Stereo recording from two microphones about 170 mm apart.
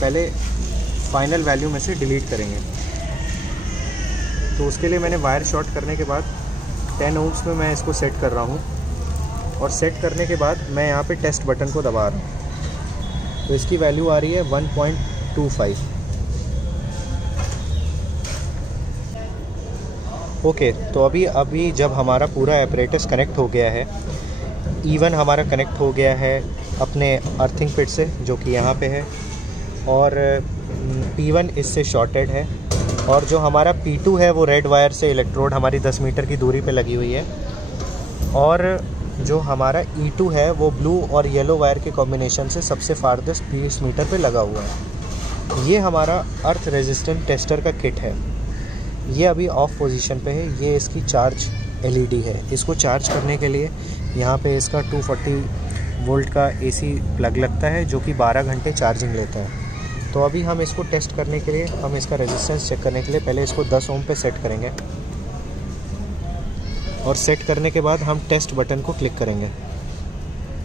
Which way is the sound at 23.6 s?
30° right (ahead or behind).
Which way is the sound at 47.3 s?
35° right (ahead or behind).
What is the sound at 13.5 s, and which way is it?
Speech, 30° right (ahead or behind).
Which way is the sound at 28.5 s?
45° right (ahead or behind).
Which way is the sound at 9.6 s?
20° right (ahead or behind).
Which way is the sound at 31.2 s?
35° right (ahead or behind).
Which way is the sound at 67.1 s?
35° right (ahead or behind).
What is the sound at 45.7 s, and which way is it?
Speech, 30° right (ahead or behind).